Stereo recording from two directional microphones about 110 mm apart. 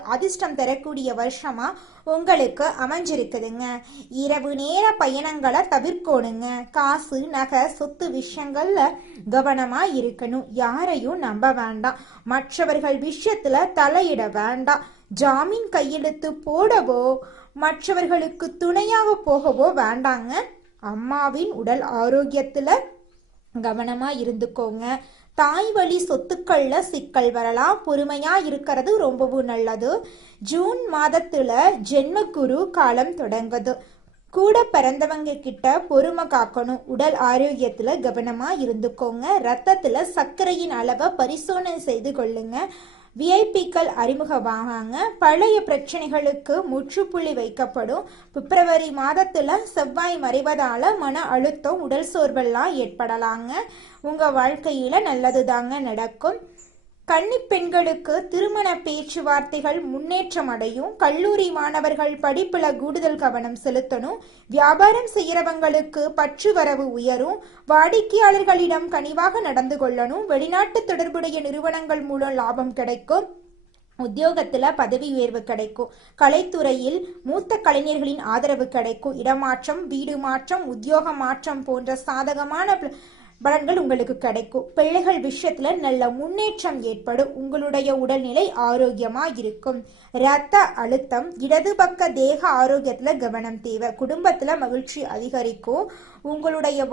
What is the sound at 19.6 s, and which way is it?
A woman's voice, 40° right (ahead or behind).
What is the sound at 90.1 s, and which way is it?
A woman's voice, 45° right (ahead or behind).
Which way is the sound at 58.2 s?
35° right (ahead or behind).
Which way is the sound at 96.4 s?
25° right (ahead or behind).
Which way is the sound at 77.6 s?
45° right (ahead or behind).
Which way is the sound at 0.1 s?
35° right (ahead or behind).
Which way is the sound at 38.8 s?
50° right (ahead or behind).